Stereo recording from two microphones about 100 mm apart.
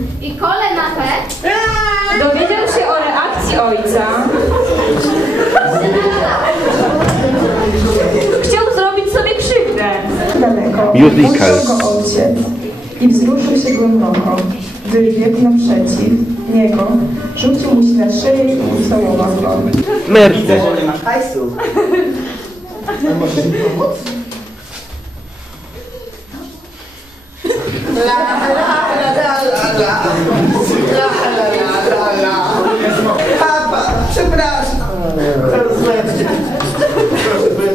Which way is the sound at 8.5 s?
20° right (ahead or behind).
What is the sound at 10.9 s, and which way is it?
Speech, centre (ahead or behind).